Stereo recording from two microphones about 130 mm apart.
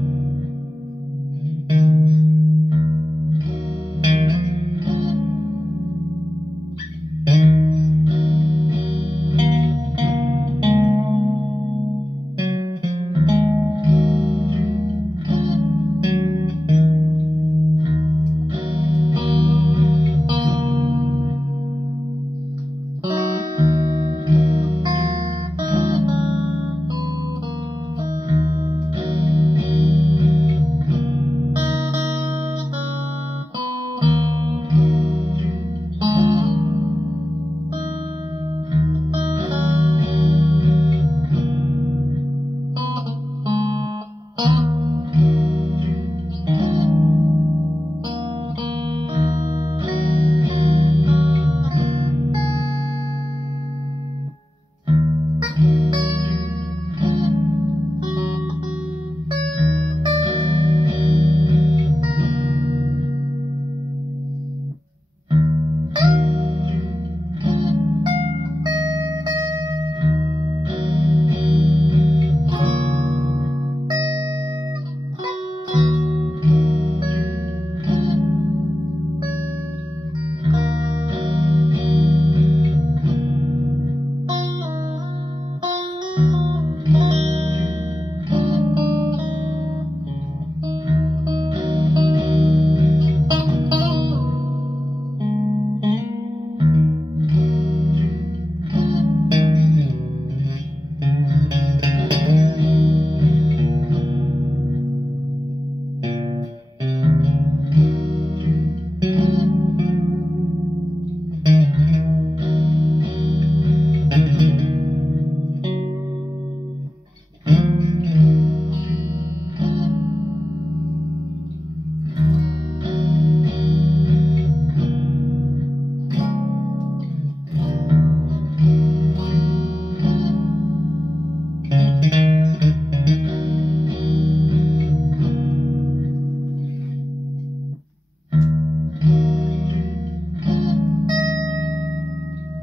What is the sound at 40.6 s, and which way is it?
Music, 35° right (ahead or behind).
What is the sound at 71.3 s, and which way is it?
Music, 40° right (ahead or behind).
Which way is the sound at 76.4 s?
40° right (ahead or behind).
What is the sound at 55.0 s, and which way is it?
Music, 30° right (ahead or behind).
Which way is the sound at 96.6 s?
35° right (ahead or behind).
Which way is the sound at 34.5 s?
40° right (ahead or behind).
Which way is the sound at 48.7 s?
40° right (ahead or behind).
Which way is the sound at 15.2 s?
35° right (ahead or behind).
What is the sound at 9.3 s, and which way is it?
Music, 35° right (ahead or behind).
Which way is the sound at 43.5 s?
25° right (ahead or behind).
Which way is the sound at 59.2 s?
40° right (ahead or behind).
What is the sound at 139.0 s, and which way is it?
Music, 35° right (ahead or behind).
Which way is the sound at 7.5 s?
35° right (ahead or behind).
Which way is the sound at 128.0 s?
30° right (ahead or behind).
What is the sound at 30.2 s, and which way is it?
Music, 35° right (ahead or behind).